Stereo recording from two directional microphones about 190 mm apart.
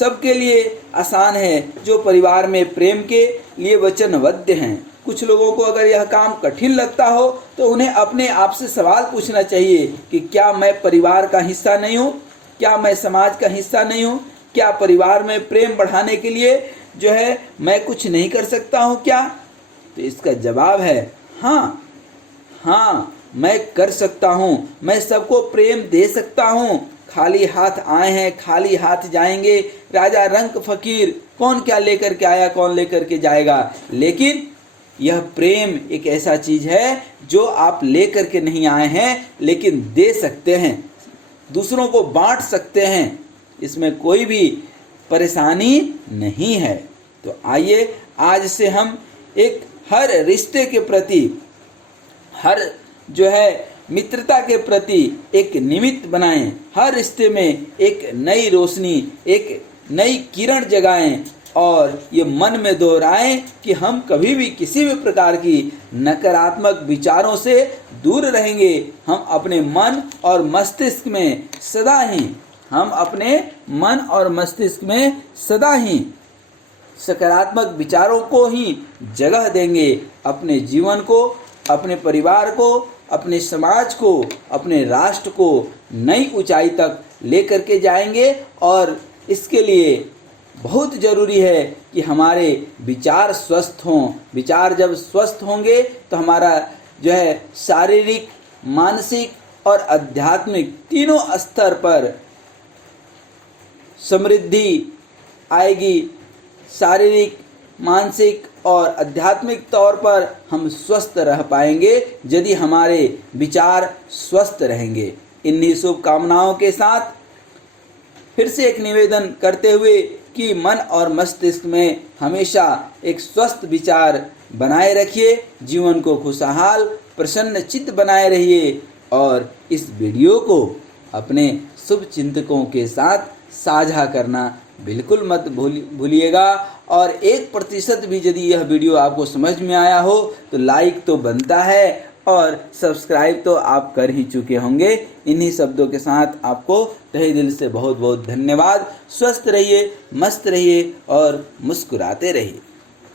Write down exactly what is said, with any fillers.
सबके लिए आसान है जो परिवार में प्रेम के लिए वचनबद्ध हैं। कुछ लोगों को अगर यह काम कठिन लगता हो तो उन्हें अपने आप से सवाल पूछना चाहिए कि क्या मैं परिवार का हिस्सा नहीं हूँ? क्या मैं समाज का हिस्सा नहीं हूँ? क्या परिवार में प्रेम बढ़ाने के लिए जो है मैं कुछ नहीं कर सकता हूँ क्या? तो इसका जवाब है हाँ, हाँ मैं कर सकता हूँ। मैं सबको प्रेम दे सकता हूँ। खाली हाथ आए हैं, खाली हाथ जाएंगे। राजा रंक फकीर, कौन क्या लेकर के आया, कौन लेकर के जाएगा। लेकिन यह प्रेम एक ऐसा चीज है जो आप लेकर के नहीं आए हैं, लेकिन दे सकते हैं, दूसरों को बांट सकते हैं। इसमें कोई भी परेशानी नहीं है। तो आइए आज से हम एक हर रिश्ते के प्रति, हर जो है मित्रता के प्रति एक निमित्त बनाएं। हर रिश्ते में एक नई रोशनी, एक नई किरण जगाएं और ये मन में दोहराएं कि हम कभी भी किसी भी प्रकार की नकारात्मक विचारों से दूर रहेंगे। हम अपने मन और मस्तिष्क में सदा ही हम अपने मन और मस्तिष्क में सदा ही सकारात्मक विचारों को ही जगह देंगे। अपने जीवन को, अपने परिवार को, अपने समाज को, अपने राष्ट्र को नई ऊंचाई तक लेकर के जाएंगे। और इसके लिए बहुत ज़रूरी है कि हमारे विचार स्वस्थ हों। विचार जब स्वस्थ होंगे तो हमारा जो है शारीरिक, मानसिक और आध्यात्मिक तीनों स्तर पर समृद्धि आएगी। शारीरिक, मानसिक और आध्यात्मिक तौर पर हम स्वस्थ रह पाएंगे यदि हमारे विचार स्वस्थ रहेंगे। इन्हीं शुभकामनाओं के साथ फिर से एक निवेदन करते हुए कि मन और मस्तिष्क में हमेशा एक स्वस्थ विचार बनाए रखिए, जीवन को खुशहाल प्रसन्न चित्त बनाए रहिए और इस वीडियो को अपने शुभ चिंतकों के साथ साझा करना बिल्कुल मत भूलिएगा। और एक प्रतिशत भी यदि यह वीडियो आपको समझ में आया हो तो लाइक तो बनता है और सब्सक्राइब तो आप कर ही चुके होंगे। इन्हीं शब्दों के साथ आपको तहे दिल से बहुत बहुत धन्यवाद। स्वस्थ रहिए, मस्त रहिए और मुस्कुराते रहिए।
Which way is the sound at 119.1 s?
30° left (ahead or behind).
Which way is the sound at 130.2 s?
25° left (ahead or behind).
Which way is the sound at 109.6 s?
25° left (ahead or behind).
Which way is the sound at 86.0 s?
25° left (ahead or behind).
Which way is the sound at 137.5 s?
25° left (ahead or behind).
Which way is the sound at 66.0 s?
25° left (ahead or behind).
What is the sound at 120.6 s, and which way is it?
A man's voice, 25° left (ahead or behind).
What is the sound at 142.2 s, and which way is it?
Speech, 10° left (ahead or behind).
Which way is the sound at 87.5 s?
25° left (ahead or behind).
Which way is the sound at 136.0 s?
25° left (ahead or behind).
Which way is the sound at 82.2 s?
30° left (ahead or behind).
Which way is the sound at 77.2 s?
25° left (ahead or behind).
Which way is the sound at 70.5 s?
25° left (ahead or behind).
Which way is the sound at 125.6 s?
25° left (ahead or behind).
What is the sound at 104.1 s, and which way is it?
A man's voice, 25° left (ahead or behind).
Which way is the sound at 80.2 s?
25° left (ahead or behind).